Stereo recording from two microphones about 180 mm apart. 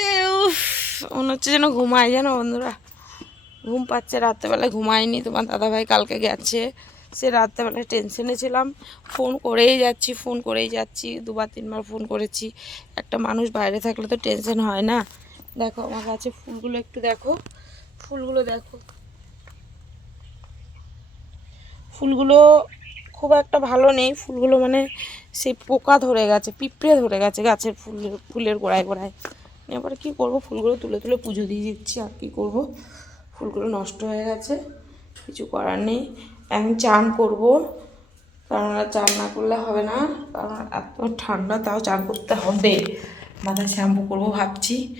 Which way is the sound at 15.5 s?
25° right (ahead or behind).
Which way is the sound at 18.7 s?
65° right (ahead or behind).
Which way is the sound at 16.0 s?
35° right (ahead or behind).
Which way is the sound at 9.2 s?
5° right (ahead or behind).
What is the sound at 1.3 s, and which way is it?
Speech, centre (ahead or behind).